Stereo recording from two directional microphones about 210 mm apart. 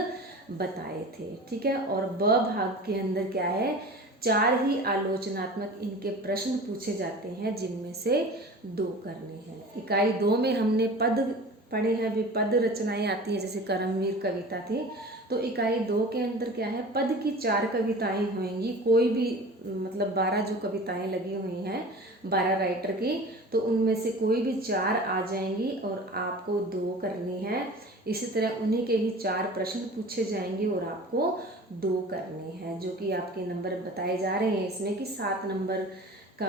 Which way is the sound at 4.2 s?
45° right (ahead or behind).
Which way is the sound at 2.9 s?
50° right (ahead or behind).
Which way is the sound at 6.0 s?
45° right (ahead or behind).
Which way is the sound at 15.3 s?
50° right (ahead or behind).